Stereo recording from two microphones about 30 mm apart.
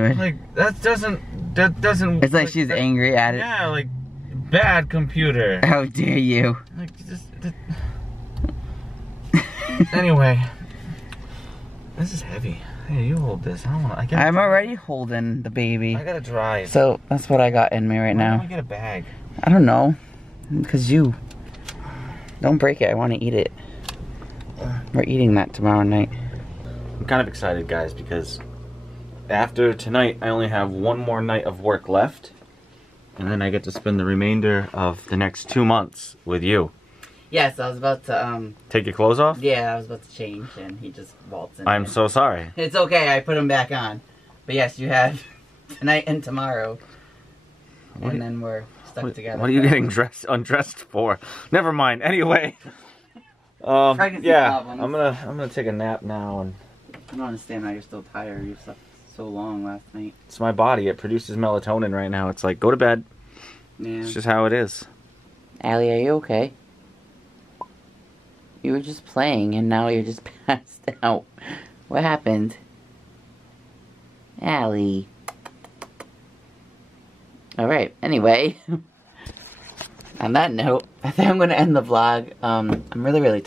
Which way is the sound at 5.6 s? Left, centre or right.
Left.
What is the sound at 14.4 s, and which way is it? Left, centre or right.
Speech, left.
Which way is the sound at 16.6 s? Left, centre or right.
Left.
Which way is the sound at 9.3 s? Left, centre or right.
Left.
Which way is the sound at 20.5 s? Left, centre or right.
Left.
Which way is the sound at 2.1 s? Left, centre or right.
Left.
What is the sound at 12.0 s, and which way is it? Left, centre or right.
Speech, centre.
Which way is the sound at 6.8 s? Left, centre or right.
Centre.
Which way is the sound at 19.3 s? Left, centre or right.
Left.